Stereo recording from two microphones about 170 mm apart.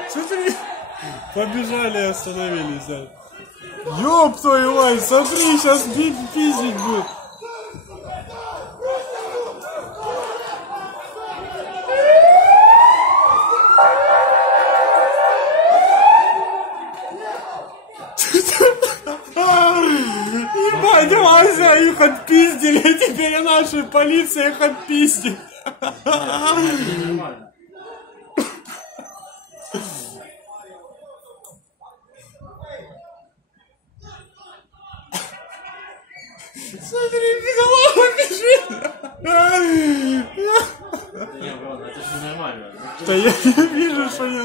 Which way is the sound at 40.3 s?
35° left (ahead or behind).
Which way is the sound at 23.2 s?
40° left (ahead or behind).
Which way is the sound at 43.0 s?
30° left (ahead or behind).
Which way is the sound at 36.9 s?
45° left (ahead or behind).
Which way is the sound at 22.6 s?
40° left (ahead or behind).